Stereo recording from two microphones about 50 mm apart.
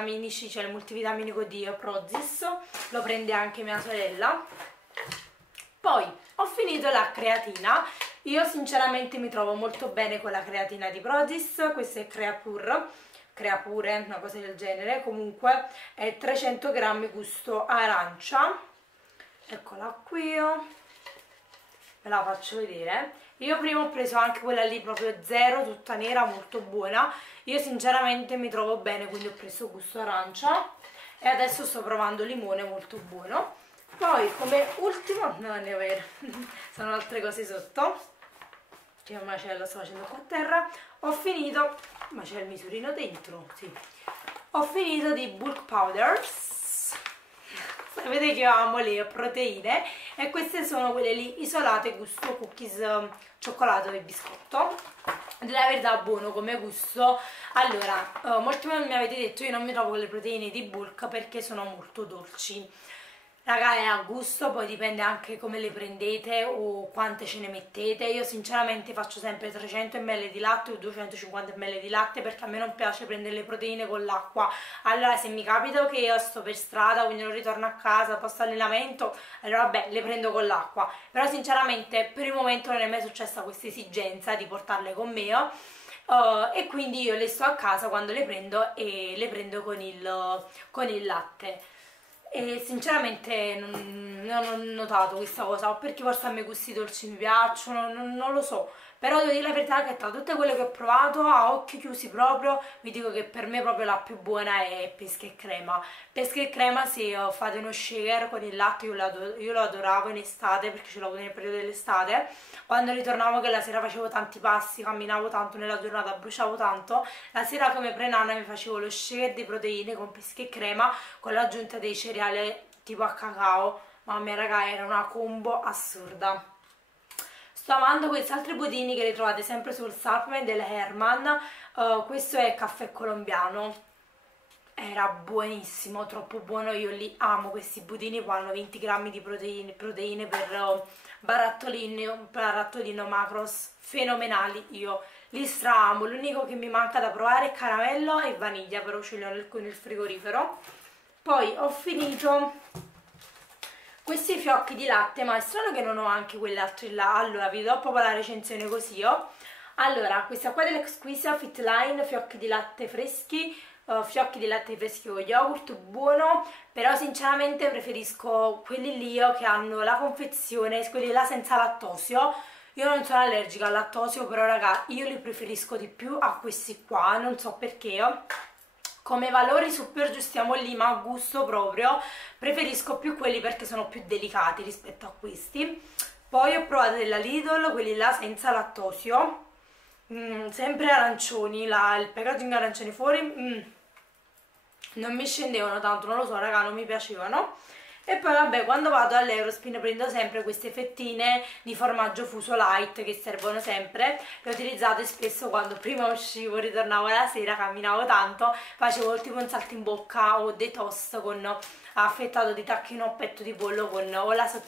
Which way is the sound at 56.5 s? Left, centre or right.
Centre.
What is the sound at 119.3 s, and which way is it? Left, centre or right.
A woman's voice, centre.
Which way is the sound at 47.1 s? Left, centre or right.
Centre.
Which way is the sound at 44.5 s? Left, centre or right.
Centre.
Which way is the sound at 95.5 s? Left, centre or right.
Centre.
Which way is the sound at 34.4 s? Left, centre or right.
Right.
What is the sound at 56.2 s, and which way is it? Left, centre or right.
Speech, centre.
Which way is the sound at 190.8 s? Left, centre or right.
Centre.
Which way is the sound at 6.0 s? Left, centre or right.
Centre.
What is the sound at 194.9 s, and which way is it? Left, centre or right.
Speech, centre.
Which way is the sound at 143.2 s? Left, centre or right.
Centre.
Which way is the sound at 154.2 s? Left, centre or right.
Centre.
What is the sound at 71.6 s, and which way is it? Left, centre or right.
A woman's voice, centre.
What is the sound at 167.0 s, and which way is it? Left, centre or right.
A woman's voice, centre.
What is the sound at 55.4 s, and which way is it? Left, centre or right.
Speech, centre.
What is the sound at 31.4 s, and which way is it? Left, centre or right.
Speech, centre.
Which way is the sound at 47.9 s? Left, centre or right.
Centre.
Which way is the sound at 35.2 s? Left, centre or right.
Centre.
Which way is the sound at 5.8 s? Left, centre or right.
Centre.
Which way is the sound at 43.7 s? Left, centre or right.
Left.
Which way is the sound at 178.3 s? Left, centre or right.
Centre.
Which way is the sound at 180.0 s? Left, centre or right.
Centre.